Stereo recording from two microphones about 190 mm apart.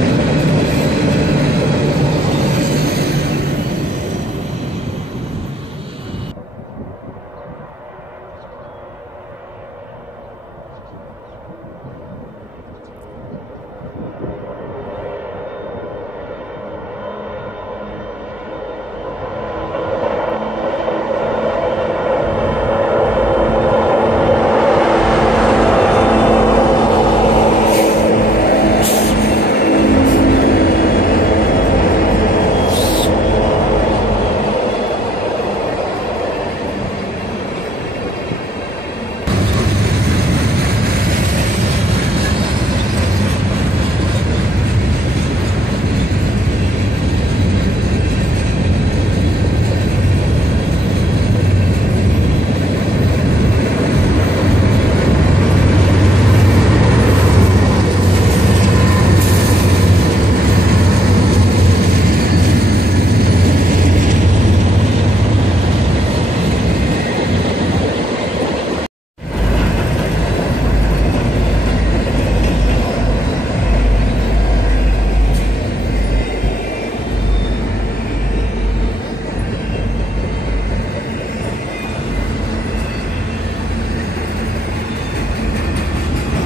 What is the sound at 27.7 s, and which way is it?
Vehicle, 55° left (ahead or behind).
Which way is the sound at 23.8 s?
5° right (ahead or behind).